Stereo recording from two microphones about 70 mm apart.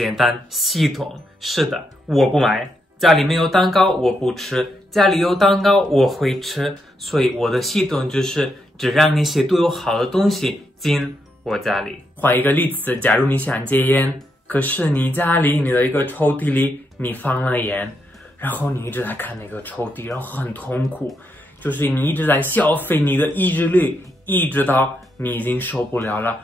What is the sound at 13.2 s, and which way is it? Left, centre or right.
Speech, left.